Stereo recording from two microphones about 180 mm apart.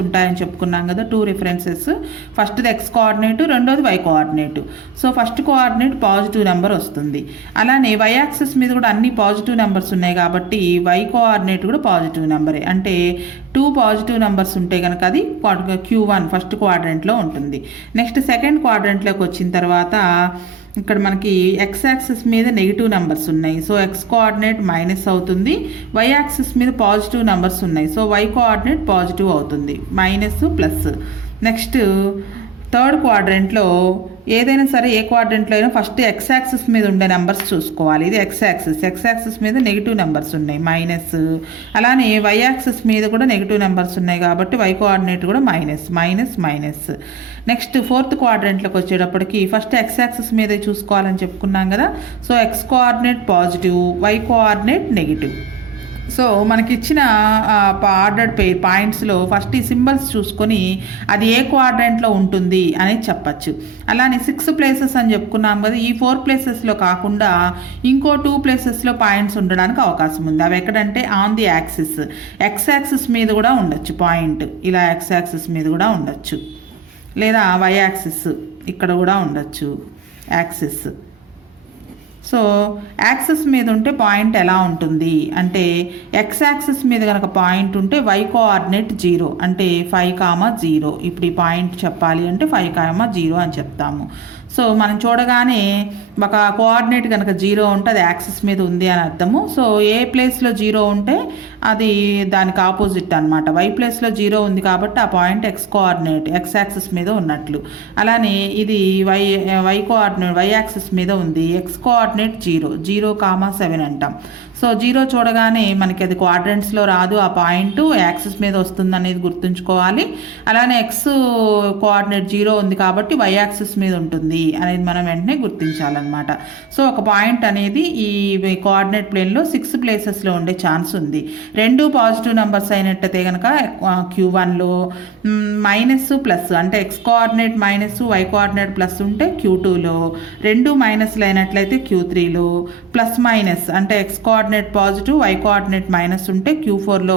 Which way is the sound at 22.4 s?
55° right (ahead or behind).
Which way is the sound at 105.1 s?
55° right (ahead or behind).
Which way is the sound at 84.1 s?
50° right (ahead or behind).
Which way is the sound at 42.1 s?
55° right (ahead or behind).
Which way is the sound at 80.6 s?
65° right (ahead or behind).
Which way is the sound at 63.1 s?
50° right (ahead or behind).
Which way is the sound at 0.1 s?
55° right (ahead or behind).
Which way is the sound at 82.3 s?
60° right (ahead or behind).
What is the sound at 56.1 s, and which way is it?
A woman's voice, 55° right (ahead or behind).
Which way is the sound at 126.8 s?
55° right (ahead or behind).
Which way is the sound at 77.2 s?
50° right (ahead or behind).